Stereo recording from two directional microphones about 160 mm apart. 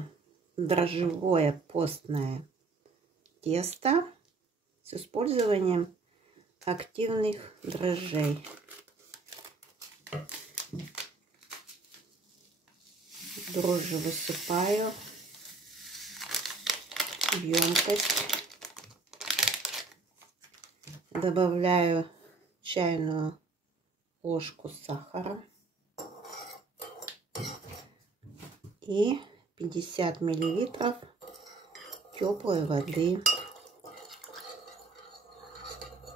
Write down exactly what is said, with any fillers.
дрожжевое постное тесто с использованием активных дрожжей. Дрожжи высыпаю в емкость. Добавляю чайную ложку сахара и пятьдесят миллилитров теплой воды.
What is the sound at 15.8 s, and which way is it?
Crumpling, centre (ahead or behind).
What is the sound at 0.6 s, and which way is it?
Speech, 40° right (ahead or behind).